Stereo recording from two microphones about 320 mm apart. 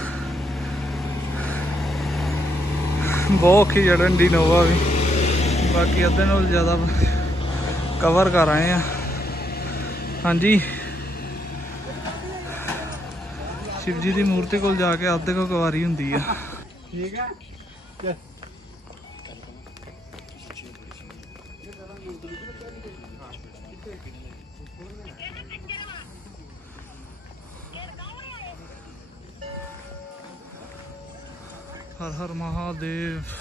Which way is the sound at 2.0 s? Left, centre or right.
Centre.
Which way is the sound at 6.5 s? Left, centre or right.
Centre.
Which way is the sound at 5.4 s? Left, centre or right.
Centre.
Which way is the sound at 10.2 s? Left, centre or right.
Centre.